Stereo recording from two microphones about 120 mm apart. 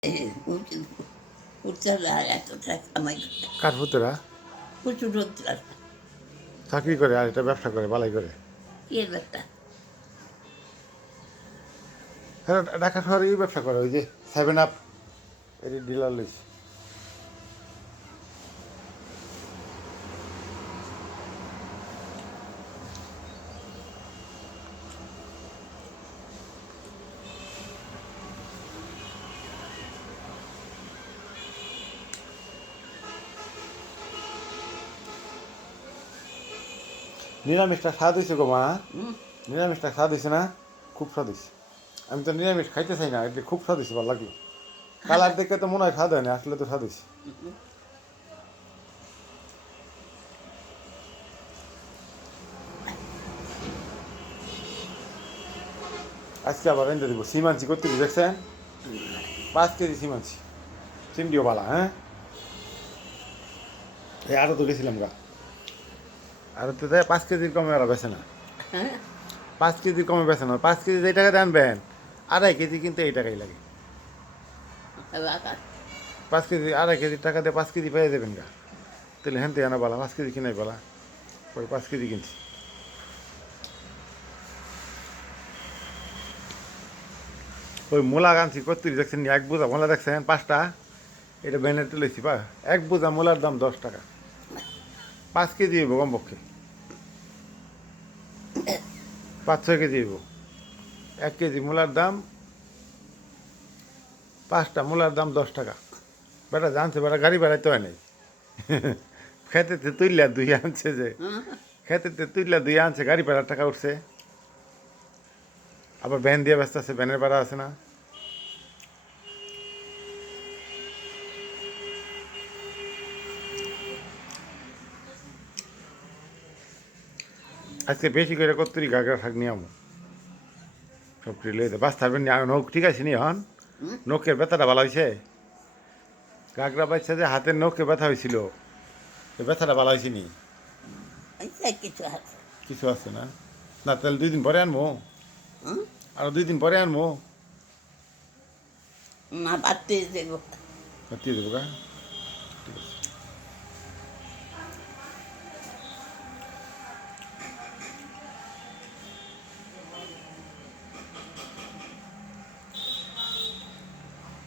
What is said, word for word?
পুত্ররা এত কামাই কার পুত্ররা প্রচুর চাকরি করে আর এটা ব্যবসা করে বালাই করে কি ব্যবসা হ্যাঁ ঢাকা শহরে এই ব্যবসা করে ওই যে সেভেন আপ এর ডিলার লইস নিরামিষটা স্বাদ হয়েছে গো মা নিরামিষটা স্বাদ হয়েছে না খুব স্বাদ হয়েছে আমি তো নিরামিষ খাইতে চাই না এটা খুব স্বাদ হয়েছে ভালো লাগলো কালার দেখে তো মনে হয় স্বাদ হয় না আসলে তো স্বাদ হয়েছে আজকে আবার এনে দেবো সিমানছি করতে দেখছেন পাঁচ কেজি সিমানছি চিমডিও বালা হ্যাঁ এই আরও তো গেছিলাম গা আর তো তাই পাঁচ কেজির কমে ওরা বেছে না পাঁচ কেজির কমে বেছে না পাঁচ কেজি যেই টাকাতে আনবেন আড়াই কেজি কিন্তু এই টাকাই লাগে পাঁচ কেজি আড়াই কেজির টাকা দিয়ে পাঁচ কেজি পেয়ে দেবেন গা তাহলে হ্যাঁ তো আনা বলা পাঁচ কেজি কিনাই বলা ওই পাঁচ কেজি কিনছি ওই মূলা আনছি কত্রিশ দেখছেন এক বোঝা মূলা দেখছেন পাঁচটা এটা ব্যানারটা লইছি পা এক বোঝা মূলার দাম দশ টাকা পাঁচ কেজি হইব কমপক্ষে পাঁচ ছয় কেজি হইব এক কেজি মূলার দাম পাঁচটা মূলার দাম দশ টাকা বেটা জানছে বেটা গাড়ি বেড়াইতে হয় নাই খেতেতে তুইলা দুই আনছে যে খেতেতে তুইলা দুই আনছে গাড়ি ভাড়ার টাকা উঠছে আবার ভ্যান দিয়ে ব্যস্ত আছে ভ্যানের ভাড়া আছে না আজকে বেশি করে কত্তরি গাগরা শাক নিয়ে আমো সব লই বাস থাকবেন নখ ঠিক আছে নি হন নখের ব্যথাটা ভালো হয়েছে গাগরা বাচ্চা যে হাতের নখে ব্যথা হয়েছিল ব্যথাটা ভালো হয়েছে নি কিছু আছে না না তাহলে দুই দিন পরে আনবো আর দুই দিন পরে আনবো না বাতিয়ে দেবো বাতিয়ে দেবো গা ঠিক আছে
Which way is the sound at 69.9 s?
35° left (ahead or behind).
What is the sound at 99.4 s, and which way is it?
A man's voice, 25° left (ahead or behind).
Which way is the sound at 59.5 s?
25° left (ahead or behind).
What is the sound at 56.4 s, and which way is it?
Speech, 30° left (ahead or behind).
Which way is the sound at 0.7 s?
90° left.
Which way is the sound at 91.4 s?
35° left (ahead or behind).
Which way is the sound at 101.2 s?
30° left (ahead or behind).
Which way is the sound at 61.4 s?
35° left (ahead or behind).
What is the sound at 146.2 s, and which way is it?
Speech, 50° left (ahead or behind).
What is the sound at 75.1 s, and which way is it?
A man's voice, 20° left (ahead or behind).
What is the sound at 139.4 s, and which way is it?
A man's voice, 50° left (ahead or behind).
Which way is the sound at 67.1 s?
30° left (ahead or behind).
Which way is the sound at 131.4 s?
15° left (ahead or behind).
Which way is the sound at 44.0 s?
30° left (ahead or behind).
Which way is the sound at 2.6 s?
25° left (ahead or behind).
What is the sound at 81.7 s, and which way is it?
Speech, 5° left (ahead or behind).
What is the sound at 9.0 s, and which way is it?
A man's voice, 25° left (ahead or behind).